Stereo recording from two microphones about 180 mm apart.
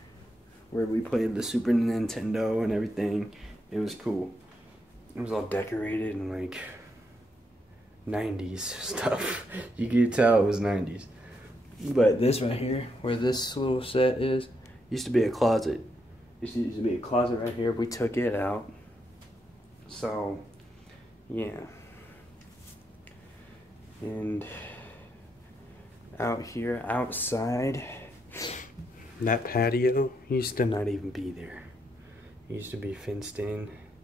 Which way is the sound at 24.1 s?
10° left (ahead or behind).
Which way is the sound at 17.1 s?
25° left (ahead or behind).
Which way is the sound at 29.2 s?
50° left (ahead or behind).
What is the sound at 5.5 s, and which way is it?
Speech, 10° left (ahead or behind).